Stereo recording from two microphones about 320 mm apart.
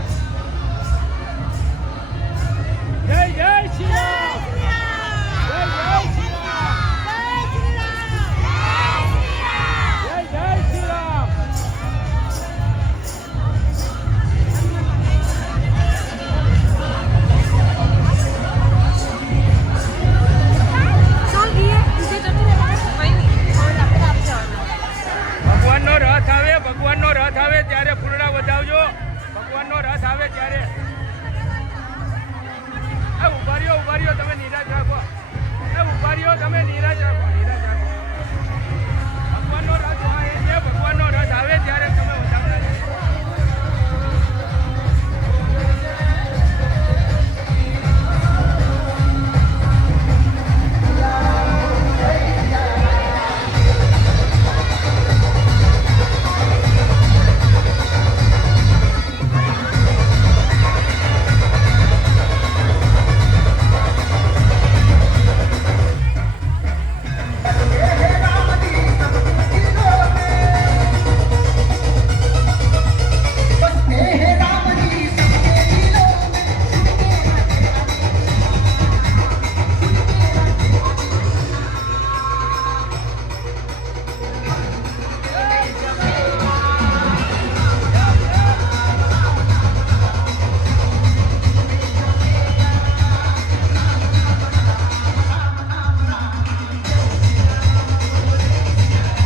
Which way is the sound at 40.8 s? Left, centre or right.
Right.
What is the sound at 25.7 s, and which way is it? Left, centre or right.
Vehicle, right.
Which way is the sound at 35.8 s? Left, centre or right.
Right.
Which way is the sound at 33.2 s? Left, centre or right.
Right.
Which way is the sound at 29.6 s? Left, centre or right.
Right.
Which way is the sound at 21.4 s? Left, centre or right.
Centre.